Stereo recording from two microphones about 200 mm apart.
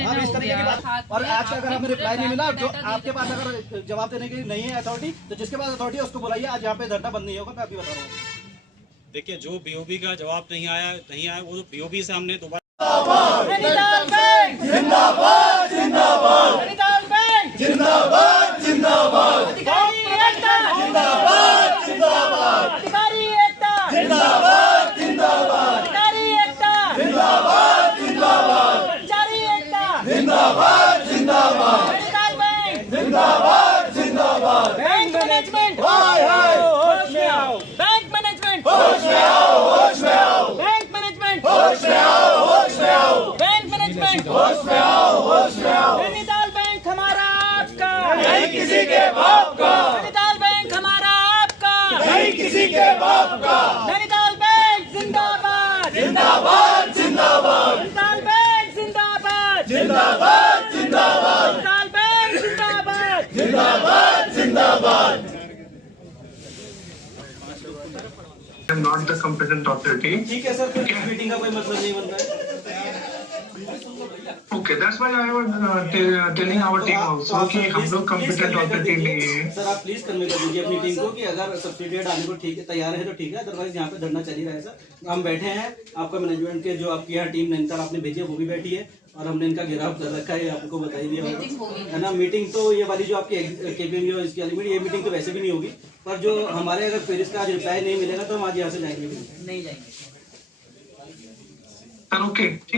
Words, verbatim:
अब इस तरीके की बात, और आज का अगर हमें रिप्लाई नहीं मिला, जो आपके पास अगर जवाब देने की नहीं है अथॉरिटी, तो जिसके पास अथॉरिटी है उसको बुलाइए। आज यहाँ पे धरना बंद नहीं होगा, मैं अभी बता रहा हूँ। देखिए, जो बीओबी का जवाब नहीं आया नहीं आया वो बीओबी से हमने दोबारा नैनीताल बैंक जिंदाबाद जिंदाबाद, नैनीताल बैंक जिंदाबाद जिंदाबाद, अधिकारी एकता जिंदाबाद जिंदाबाद, अधिकारी एकता जिंदाबाद जिंदाबाद, अधिकारी एकता जिंदाबाद जिंदाबाद, कर्मचारी एकता जिंदाबाद जिंदाबाद, नैनीताल बैंक जिंदाबाद जिंदाबाद, बैंक मैनेजमेंट हाय हाय होश में आओ, बैंक मैनेजमेंट होश में आओ, होश में आओ, बैंक मैनेजमेंट होश में आओ, होश में आओ, बैंक मैनेजमेंट होश में आओ, होश में आओ, नैनीताल बैंक हमारा आपका नहीं किसी के बाप का, नैनीताल बैंक हमारा आपका नहीं किसी के बाप का, नैनीताल बैंक जिंदाबाद जिंदाबाद जिंदाबाद, नैनीताल बैंक जिंदाबाद जिंदाबाद जिंदाबाद, नैनीताल बैंक जिंदाबाद जिंदाबाद जिंदाबाद। I am not the competent authority. ठीक है सर, फिर मीटिंग का कोई मतलब नहीं बनता है। Okay, that's why I was uh, telling our team also कि हम लोग competent authority नहीं है। सर आप प्लीज कन्वे कर दीजिए अपनी टीम को कि अगर सब्सिडी डालने को ठीक है तैयार है तो ठीक है, अदरवाइज यहाँ पे धरना चल ही रहा है सर। हम बैठे हैं, आपका मैनेजमेंट के जो आपकी यहाँ टीम नैनीताल आपने भेजी है वो भी बैठी है, और हमने इनका घेराव कर रखा है, आपको बताई दिया है ना। मीटिंग तो ये वाली जो आपकी केपीएम और इसकी वाली ये मीटिंग तो वैसे भी नहीं होगी, पर जो हमारे अगर फिर इसका आज रिप्लाई नहीं मिलेगा तो हम आज यहाँ से जाएंगे नहीं जाएंगे सर। ओके।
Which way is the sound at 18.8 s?
10° right (ahead or behind).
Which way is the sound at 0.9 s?
10° right (ahead or behind).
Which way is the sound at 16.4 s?
5° right (ahead or behind).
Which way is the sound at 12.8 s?
Centre (ahead or behind).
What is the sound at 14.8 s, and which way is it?
Battle cry, 5° right (ahead or behind).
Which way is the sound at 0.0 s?
70° right (ahead or behind).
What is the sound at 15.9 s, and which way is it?
Battle cry, 20° right (ahead or behind).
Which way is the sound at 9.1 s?
60° right (ahead or behind).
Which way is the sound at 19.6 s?
5° left (ahead or behind).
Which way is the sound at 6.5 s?
10° right (ahead or behind).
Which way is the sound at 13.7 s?
Centre (ahead or behind).